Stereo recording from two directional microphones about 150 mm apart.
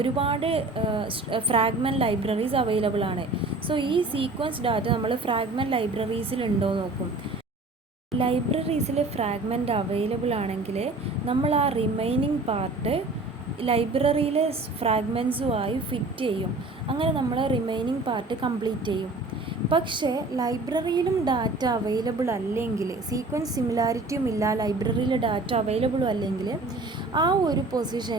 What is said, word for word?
ഒരുപാട് fragment libraries available ആണ്. So ഈ സീക്വൻസ് ഡാറ്റ നമ്മൾ ഫ്രാഗ്മെൻറ്റ് ലൈബ്രറീസിൽ ഉണ്ടോ നോക്കും. ലൈബ്രറീസിൽ ഫ്രാഗ്മെൻറ്റ് അവൈലബിൾ ആണെങ്കിൽ നമ്മൾ ആ റിമൈനിങ് പാർട്ട് ലൈബ്രറിയിൽ ഫ്രാഗ്മെൻറ്റ്സുമായി ഫിറ്റ് ചെയ്യും. അങ്ങനെ നമ്മൾ റിമൈനിങ് പാർട്ട് കംപ്ലീറ്റ് ചെയ്യും. പക്ഷേ ലൈബ്രറിയിലും ഡാറ്റ അവൈലബിൾ അല്ലെങ്കിൽ, സീക്വൻസ് സിമിലാരിറ്റിയും ഇല്ല, ലൈബ്രറിയിൽ ഡാറ്റ അവൈലബിളും അല്ലെങ്കിൽ ആ ഒരു പൊസിഷൻ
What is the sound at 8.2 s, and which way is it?
A woman's voice, 40° right (ahead or behind).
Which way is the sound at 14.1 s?
40° right (ahead or behind).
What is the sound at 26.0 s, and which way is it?
A woman's voice, 30° right (ahead or behind).